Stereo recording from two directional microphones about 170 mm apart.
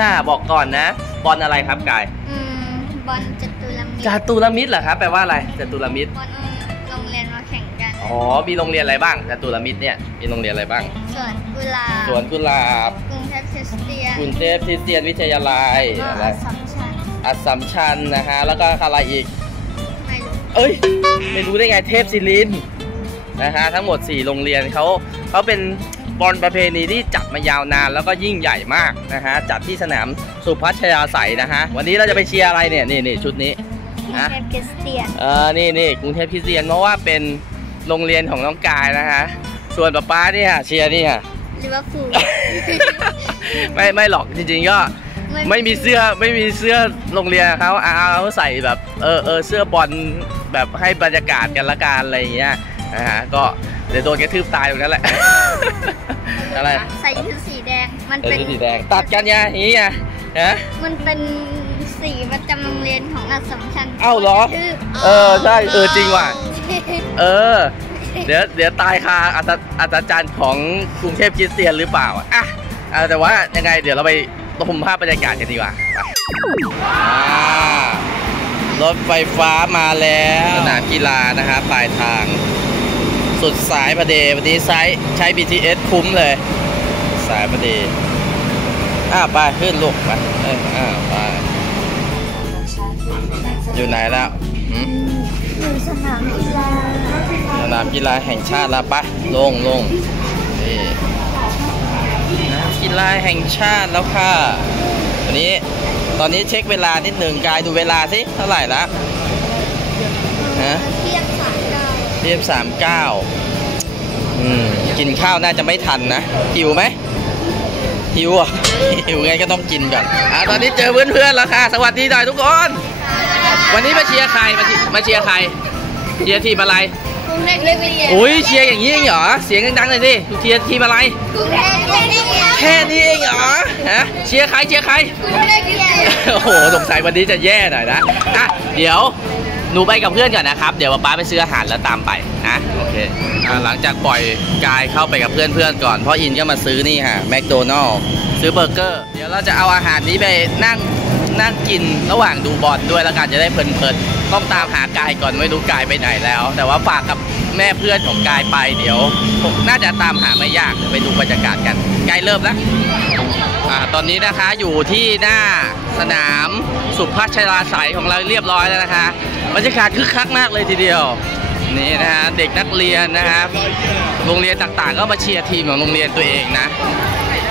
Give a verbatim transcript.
อ่าบอกก่อนนะบอลอะไรครับกายอืมบอลจตุรมิตรจตุรมิตรเหรอครับแปลว่าอะไรจตุรมิตรบอลโรงเรียนมาแข่งกันอ๋อมีโรงเรียนอะไรบ้างจตุรมิตรเนี่ยมีโรงเรียนอะไรบ้างสวนกุหลาบสวนกุหลาบกรุงเทพคริสเตียนกรุงเทพคริสเตียนวิทยาลัยอะไรอัสสัมชัญอัสสัมชัญนะฮะแล้วก็อะไรอีกไม่รู้เอ้ยไม่รู้ได้ไงเทพศิรินทร์นะฮะทั้งหมดสี่โรงเรียนเขาเขาเป็นบอลประเพณีที่จัดมายาวนานแล้วก็ยิ่งใหญ่มากนะฮะจัดที่สนามสุพัชยาไสยนะฮะวันนี้เราจะไปเชียร์อะไรเนี่ยนี่นี่ชุดนี้กรุงเทพคริสเตียนเออนี่นี่กรุงเทพคริสเตียนเพราะว่าเป็นโรงเรียนของน้องกายนะฮะส่วนป๊าป๊าเนี่ยเชียร์นี่ค่ะลิเวอร์พูลไม่ไม่หรอกจริงๆก็ไม่มีเสื้อไม่มีเสื้อโรงเรียนเขาเอาใส่แบบเออเออเสื้อบอลแบบให้บรรยากาศกันละกันอะไรอย่างเงี้ยนะฮะก็เดี๋ยวโดนกระทืบตายตรงนั้นแหละอะไรใส่ชุดสีแดงมันเป็นสีแดงตัดกันยังอย่างนี้ไงนะมันเป็นสีประจำโรงเรียนของอัสสัมชัญเอ้าเหรอเออใช่เออจริงว่ะเออเดี๋ยวเดี๋ยวตายคาอาจารย์ของกรุงเทพคริสเตียนหรือเปล่าอ่ะแต่ว่ายังไงเดี๋ยวเราไปชมภาพบรรยากาศกันดีกว่ารถไฟฟ้ามาแล้วสนามกีฬานะฮะปลายทางสุดสายประเดวันนี้ใช้ใช้ บี ที เอส คุ้มเลยสายประเดอ้าวไปขึ้นลูกไปเอ้ยอ้าวไปอยู่ไหนแล้วอยู่สนามกีฬาสนามกีฬาแห่งชาติแล้วปะลงลงนี่สนามกีฬาแห่งชาติแล้วค่ะวันนี้ตอนนี้เช็คเวลานิดหนึ่งกายดูเวลาสิเท่าไหร่ละฮะเทียบสามเก้าเทียบสามเก้าอืมกินข้าวน่าจะไม่ทันนะหิวไหมหิวอ่ะหิวไงก็ต้องกินก่อนอ่ะตอนนี้เจอเพื่อนๆแล้วค่ะสวัสดีหน่อยทุกคนวันนี้มาเชียร์ใครมามาเชียร์ใครเชียร์ทีมอะไรกรุงเทพคริสเตียนอุ้ยเชียร์อย่างนี้เองเหรอเสียงดังๆหน่อยสิเชียร์ทีมอะไรกรุงเทพคริสเตียนแค่นี้เองเหรอฮะเชียร์ใครเชียร์ใครกรุงเทพคริสเตียนโอ้โหสงสัยวันนี้จะแย่หน่อยนะอ่ะเดี๋ยวหนูไปกับเพื่อนก่อนนะครับเดี๋ยวป๊าไปซื้ออาหารแล้วตามไปนะโอเคหลังจากปล่อยกายเข้าไปกับเพื่อนๆก่อนเพราะอินก็มาซื้อนี่ฮะแมคโดนัลล์ซื้อเบอร์เกอร์เดี๋ยวเราจะเอาอาหารนี้ไปนั่งนั่งกินระหว่างดูบอลด้วยแล้วกันจะได้เพลินๆต้องตามหากายก่อนไม่รู้กายไปไหนแล้วแต่ว่าฝากกับแม่เพื่อนของกายไปเดี๋ยวผมน่าจะตามหาไม่ยากเดี๋ยวไปดูบรรยากาศกันกายเริ่มแล้วอ่าตอนนี้นะคะอยู่ที่หน้าสนามสุพัชยาไสยของเราเรียบร้อยแล้วนะคะบรรยากาศคึกคักมากเลยทีเดียวนี่นะฮะเด็กนักเรียนนะครับโรงเรียนต่างๆก็มาเชียร์ทีมของโรงเรียนตัวเองนะ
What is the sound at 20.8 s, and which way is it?
Speech, centre (ahead or behind).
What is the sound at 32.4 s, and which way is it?
Speech, 10° left (ahead or behind).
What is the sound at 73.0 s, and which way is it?
Speech, 5° right (ahead or behind).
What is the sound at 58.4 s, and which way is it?
Speech, 20° left (ahead or behind).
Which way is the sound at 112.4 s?
10° right (ahead or behind).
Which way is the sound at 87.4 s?
5° left (ahead or behind).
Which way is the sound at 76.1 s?
Centre (ahead or behind).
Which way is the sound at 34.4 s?
10° right (ahead or behind).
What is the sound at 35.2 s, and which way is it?
Speech, 20° left (ahead or behind).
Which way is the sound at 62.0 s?
35° right (ahead or behind).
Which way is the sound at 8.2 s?
Centre (ahead or behind).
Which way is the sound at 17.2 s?
20° left (ahead or behind).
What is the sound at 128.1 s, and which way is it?
Speech, 5° left (ahead or behind).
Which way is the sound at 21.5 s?
15° left (ahead or behind).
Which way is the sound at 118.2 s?
15° left (ahead or behind).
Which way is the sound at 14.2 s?
20° left (ahead or behind).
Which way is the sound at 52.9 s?
5° right (ahead or behind).